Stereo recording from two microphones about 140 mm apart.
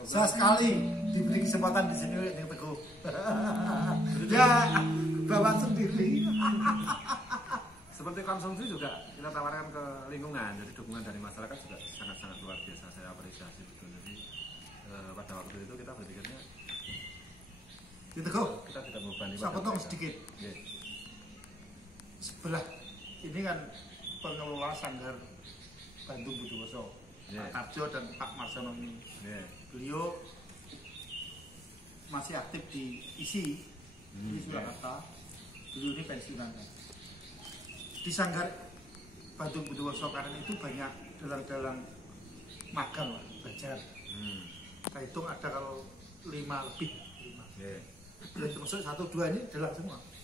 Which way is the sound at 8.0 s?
10° left (ahead or behind).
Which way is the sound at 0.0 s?
35° left (ahead or behind).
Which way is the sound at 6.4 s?
5° right (ahead or behind).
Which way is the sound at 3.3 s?
Centre (ahead or behind).